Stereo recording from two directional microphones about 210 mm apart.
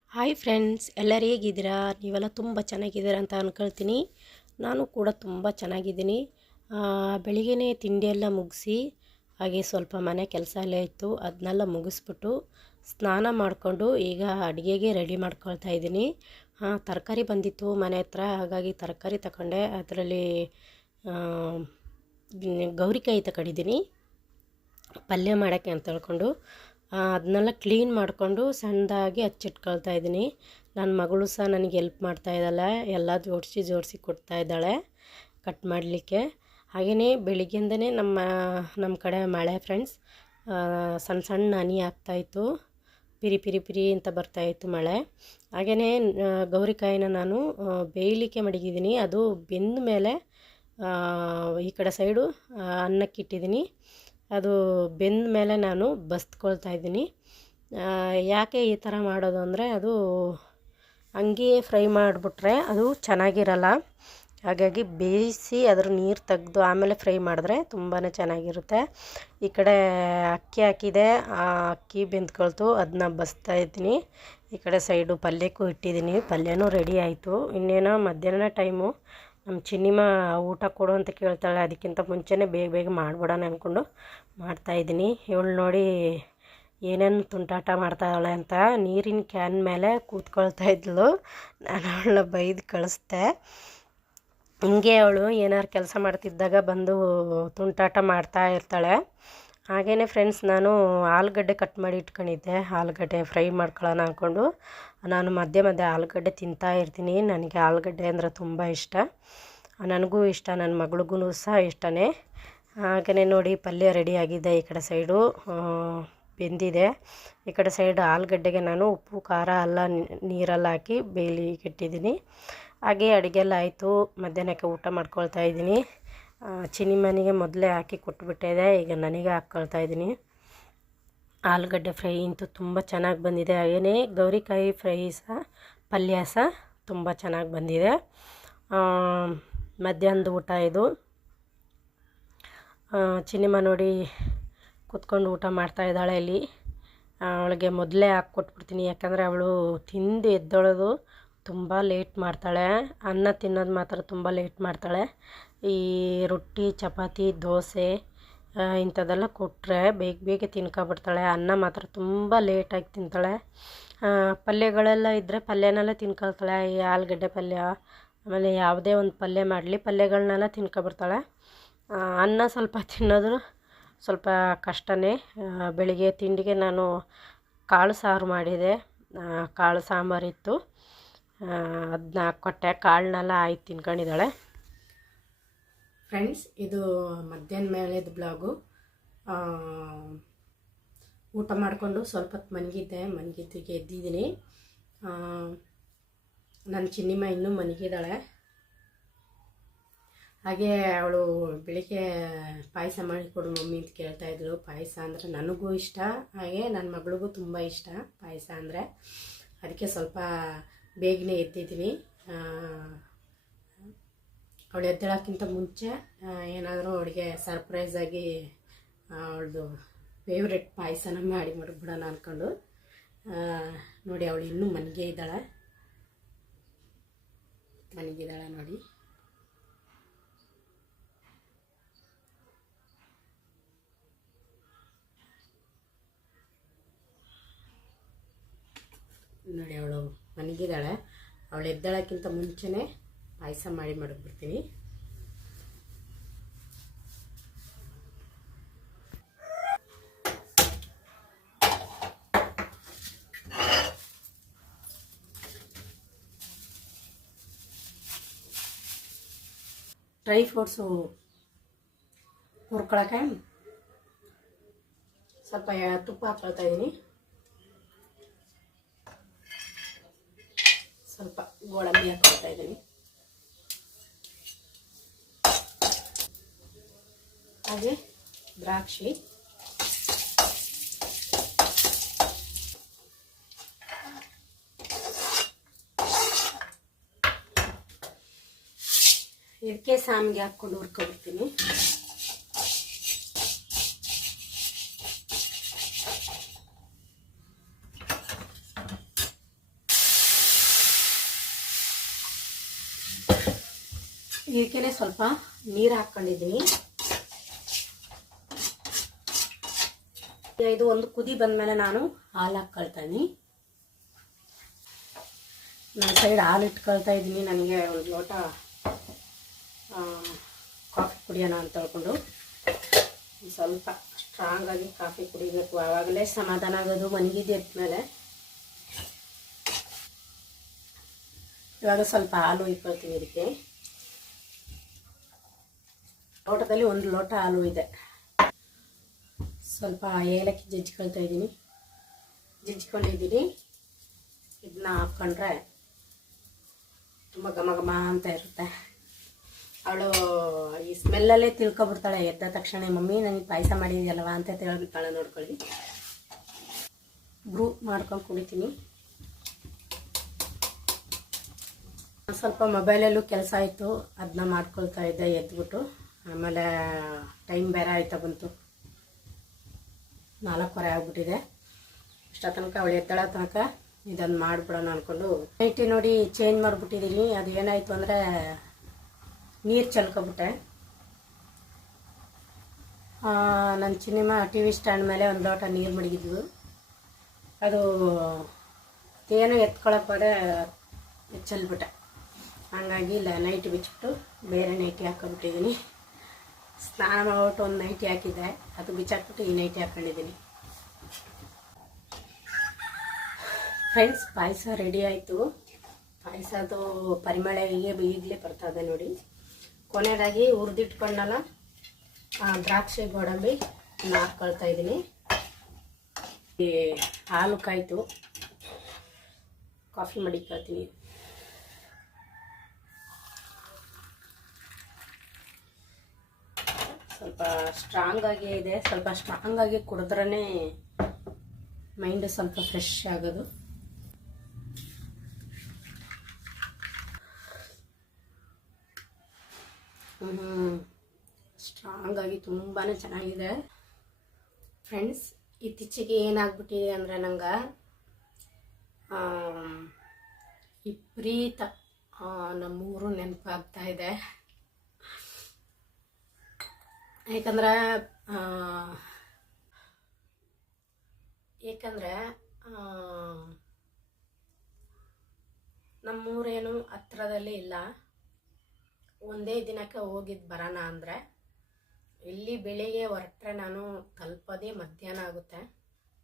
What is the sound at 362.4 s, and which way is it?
Speech, 10° right (ahead or behind).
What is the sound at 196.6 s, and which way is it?
Speech, 5° right (ahead or behind).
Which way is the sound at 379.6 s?
15° right (ahead or behind).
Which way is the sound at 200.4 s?
5° right (ahead or behind).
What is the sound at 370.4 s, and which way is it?
Speech, 20° right (ahead or behind).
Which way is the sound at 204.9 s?
10° right (ahead or behind).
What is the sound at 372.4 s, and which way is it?
Speech, 10° right (ahead or behind).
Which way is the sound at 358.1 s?
15° right (ahead or behind).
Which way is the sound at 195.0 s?
10° right (ahead or behind).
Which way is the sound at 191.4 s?
10° right (ahead or behind).